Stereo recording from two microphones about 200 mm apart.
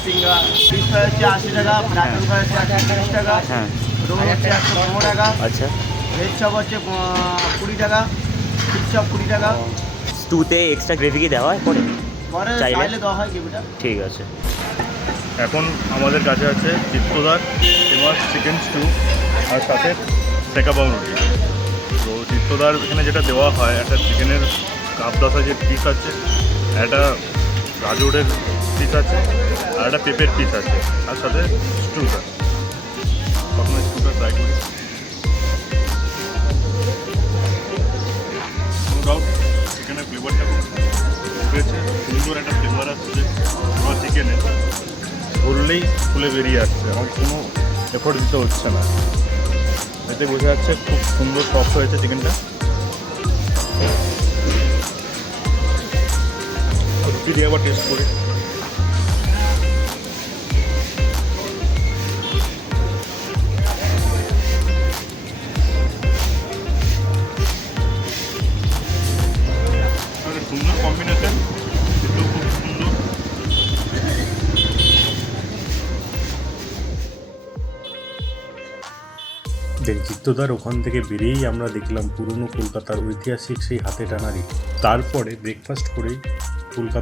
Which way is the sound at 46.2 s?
5° right (ahead or behind).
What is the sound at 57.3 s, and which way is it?
Speech, 25° right (ahead or behind).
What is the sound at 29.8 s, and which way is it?
Speech, 10° left (ahead or behind).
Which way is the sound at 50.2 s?
20° right (ahead or behind).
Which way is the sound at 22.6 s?
5° left (ahead or behind).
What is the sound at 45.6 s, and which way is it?
Music, 10° left (ahead or behind).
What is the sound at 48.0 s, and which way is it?
Speech, 25° right (ahead or behind).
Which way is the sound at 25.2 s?
10° left (ahead or behind).